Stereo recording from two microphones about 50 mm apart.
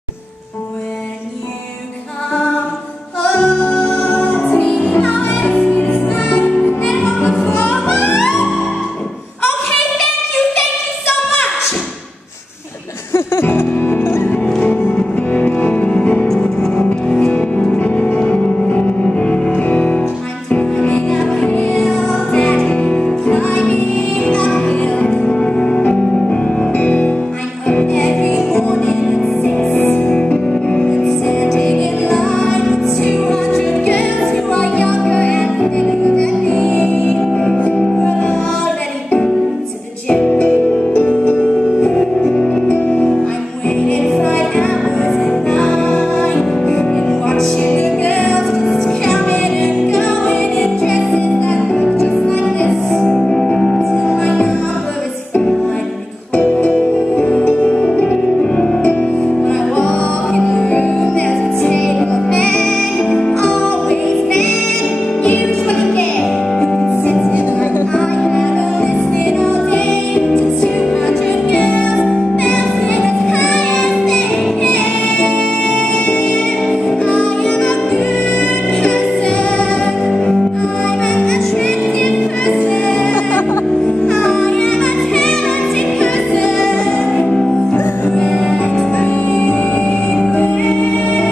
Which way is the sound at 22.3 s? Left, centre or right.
Left.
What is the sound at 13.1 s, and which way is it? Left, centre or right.
Music, left.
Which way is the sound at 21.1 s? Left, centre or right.
Centre.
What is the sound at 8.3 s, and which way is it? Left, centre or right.
Music, centre.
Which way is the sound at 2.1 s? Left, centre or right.
Left.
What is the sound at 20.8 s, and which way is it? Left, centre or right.
Music, left.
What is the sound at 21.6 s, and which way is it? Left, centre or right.
Music, centre.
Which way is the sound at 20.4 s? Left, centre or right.
Centre.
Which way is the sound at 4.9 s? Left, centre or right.
Left.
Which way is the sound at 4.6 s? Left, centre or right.
Centre.